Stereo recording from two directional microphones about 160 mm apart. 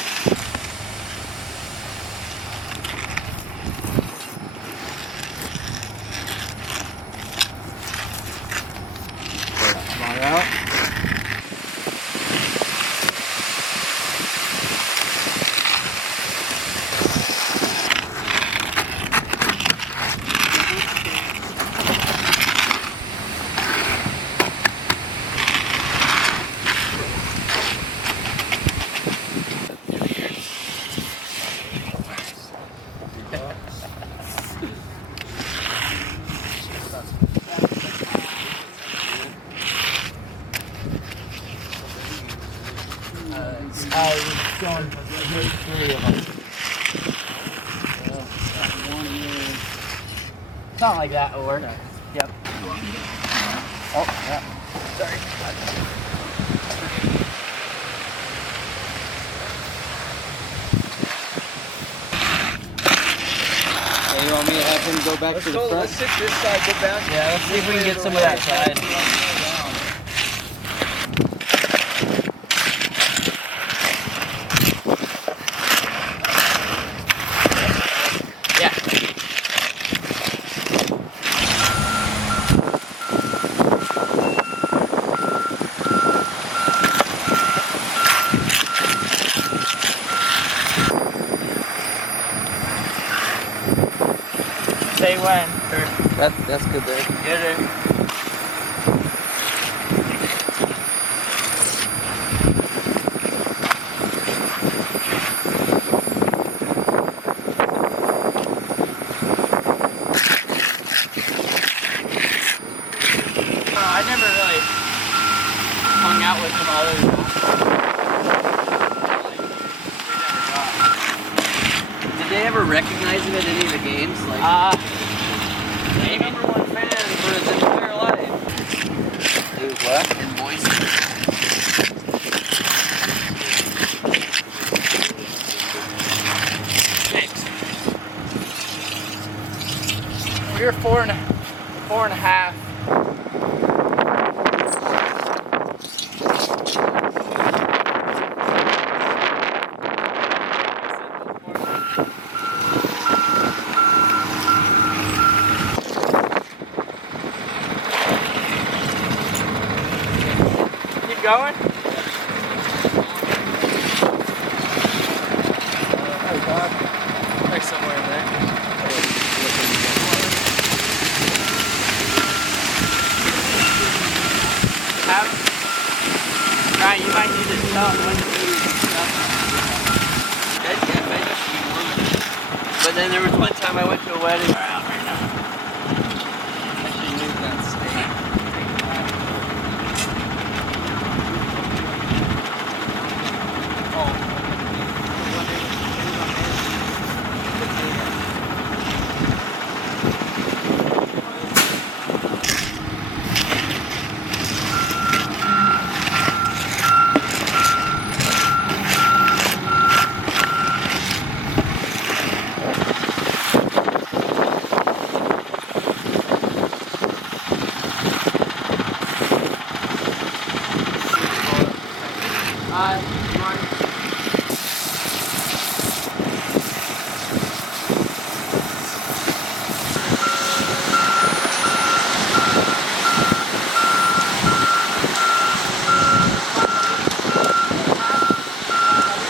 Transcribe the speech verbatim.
มาแล้วI was going right through them. Something like that will work. Yep. Oh, yeah. Sorry. So you want me to have him go back let's to the go, front? Let's sit this side, go back. Yeah, let's see if we can get some of that side. Say when. That, that's good there. Good there. Uh, I never really hung out with some others. Did they ever recognize him at any of the games? Like, uh, maybe. Number one fan for his entire life. He was what? In Boise. Six. We were four and a, four and a half. Going? Like somewhere in there. Have, right, you might need to stop when you that can't make us be warm. But then there was one time I went to a wedding. We're out right now. Actually moved that state.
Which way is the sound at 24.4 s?
10° left (ahead or behind).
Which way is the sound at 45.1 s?
15° right (ahead or behind).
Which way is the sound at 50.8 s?
20° left (ahead or behind).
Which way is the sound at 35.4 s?
5° right (ahead or behind).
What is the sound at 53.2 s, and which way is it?
Vehicle, 5° left (ahead or behind).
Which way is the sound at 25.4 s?
Centre (ahead or behind).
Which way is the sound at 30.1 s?
5° right (ahead or behind).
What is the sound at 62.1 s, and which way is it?
Crushing, centre (ahead or behind).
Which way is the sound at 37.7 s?
15° right (ahead or behind).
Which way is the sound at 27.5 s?
Centre (ahead or behind).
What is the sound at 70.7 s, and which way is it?
Walk, centre (ahead or behind).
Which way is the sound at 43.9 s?
Centre (ahead or behind).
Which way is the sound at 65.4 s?
5° right (ahead or behind).